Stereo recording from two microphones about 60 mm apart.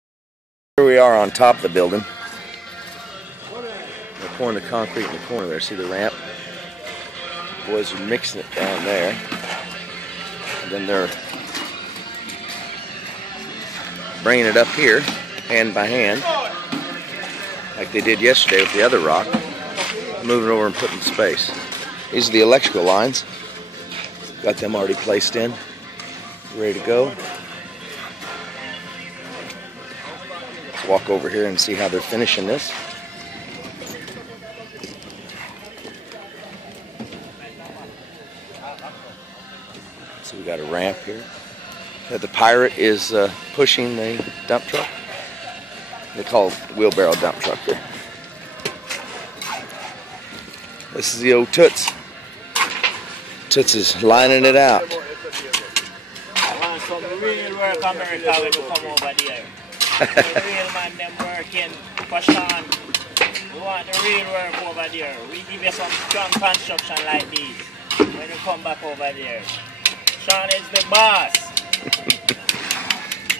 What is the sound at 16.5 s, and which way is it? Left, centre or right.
Music, left.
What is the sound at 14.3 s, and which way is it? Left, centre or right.
Speech, left.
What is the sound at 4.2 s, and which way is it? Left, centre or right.
Speech, right.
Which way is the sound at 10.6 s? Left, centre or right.
Left.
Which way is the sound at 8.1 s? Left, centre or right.
Centre.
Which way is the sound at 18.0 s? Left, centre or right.
Left.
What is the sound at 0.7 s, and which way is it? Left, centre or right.
Speech, centre.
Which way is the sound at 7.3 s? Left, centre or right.
Left.